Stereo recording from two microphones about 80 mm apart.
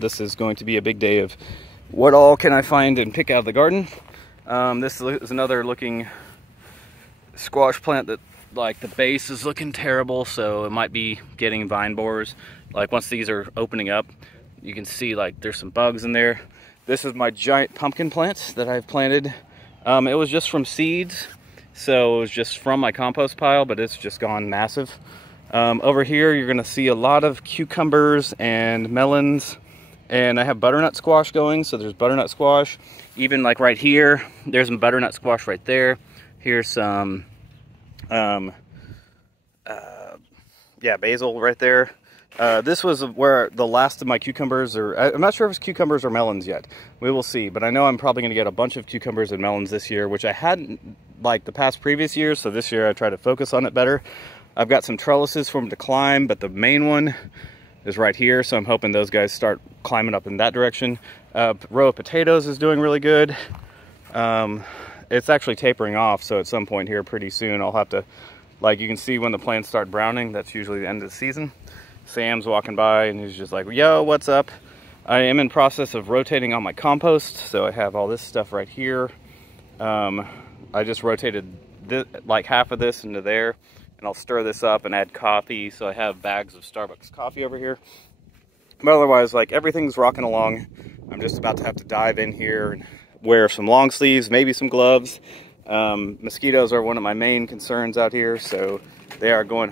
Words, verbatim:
This is going to be a big day of what all can I find and pick out of the garden. Um, this is another looking squash plant that like the base is looking terrible, so it might be getting vine borers. Like once these are opening up, you can see like there's some bugs in there. This is my giant pumpkin plants that I've planted. Um, it was just from seeds, so it was just from my compost pile, but it's just gone massive. Um, over here you're gonna see a lot of cucumbers and melons. And I have butternut squash going, so there's butternut squash. Even like right here, there's some butternut squash right there. Here's some, um, uh, yeah, basil right there. Uh, this was where the last of my cucumbers, or I'm not sure if it's cucumbers or melons yet. We will see, but I know I'm probably gonna get a bunch of cucumbers and melons this year, which I hadn't like the past previous years, so this year I try to focus on it better. I've got some trellises for them to climb, but the main one is right here, so I'm hoping those guys start climbing up in that direction. Uh, row of potatoes is doing really good. Um, it's actually tapering off, so at some point here pretty soon I'll have to, like you can see when the plants start browning, that's usually the end of the season. Sam's walking by and he's just like, yo, what's up? I am in process of rotating on my compost, so I have all this stuff right here. Um, I just rotated this, like half of this into there. And I'll stir this up and add coffee, so I have bags of Starbucks coffee over here. But otherwise, like, everything's rocking along. I'm just about to have to dive in here and wear some long sleeves, maybe some gloves. Um, mosquitoes are one of my main concerns out here, so they are going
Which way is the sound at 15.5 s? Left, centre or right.
Left.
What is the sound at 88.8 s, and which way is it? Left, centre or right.
Speech, left.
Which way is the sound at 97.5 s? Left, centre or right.
Left.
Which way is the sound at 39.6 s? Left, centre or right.
Left.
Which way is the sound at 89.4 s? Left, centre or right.
Left.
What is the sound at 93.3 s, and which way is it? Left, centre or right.
Speech, left.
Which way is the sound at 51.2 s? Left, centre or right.
Left.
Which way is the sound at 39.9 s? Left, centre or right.
Left.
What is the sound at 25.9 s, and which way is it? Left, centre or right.
Speech, left.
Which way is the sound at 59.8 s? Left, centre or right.
Left.